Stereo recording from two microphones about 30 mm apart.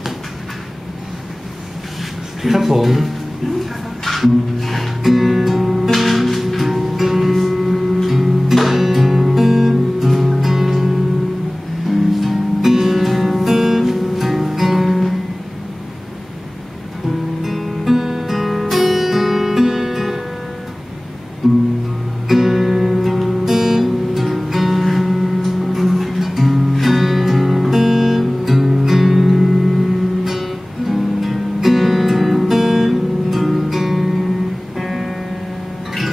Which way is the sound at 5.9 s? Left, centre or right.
Centre.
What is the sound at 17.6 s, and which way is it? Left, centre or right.
Guitar, centre.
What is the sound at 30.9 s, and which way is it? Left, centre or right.
Music, centre.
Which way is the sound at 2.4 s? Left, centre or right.
Centre.